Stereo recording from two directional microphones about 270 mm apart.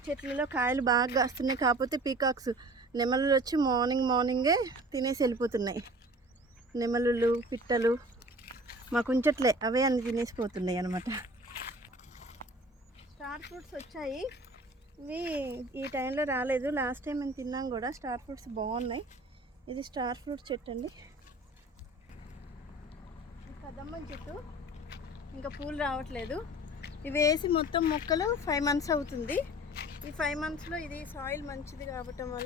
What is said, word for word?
చెట్లలో కాయలు బాగా కాస్తున్నాయి, కాకపోతే పీకాక్స్ నెమలులు వచ్చి మార్నింగ్ మార్నింగే తినేసి వెళ్ళిపోతున్నాయి. నెమలులు పిట్టలు మాకు ఉంచట్లే, అవే అన్ని తినేసిపోతున్నాయి అన్నమాట. స్టార్ ఫ్రూట్స్ వచ్చాయి, ఇవి ఈ టైంలో రాలేదు. లాస్ట్ టైం మేము తిన్నాం కూడా. స్టార్ ఫ్రూట్స్ బాగున్నాయి. ఇది స్టార్ ఫ్రూట్ చెట్టు అండి, కదమ్మని చెట్టు. ఇంకా పూలు రావట్లేదు. ఇవి వేసి మొత్తం మొక్కలు ఫైవ్ మంత్స్ అవుతుంది. ఈ ఫైవ్ మంత్స్లో ఇది సాయిల్ మంచిది కావటం వల్ల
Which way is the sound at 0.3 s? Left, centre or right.
Centre.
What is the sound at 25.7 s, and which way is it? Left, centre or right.
Speech, centre.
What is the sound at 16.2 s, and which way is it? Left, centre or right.
Speech, centre.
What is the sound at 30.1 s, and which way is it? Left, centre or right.
Speech, centre.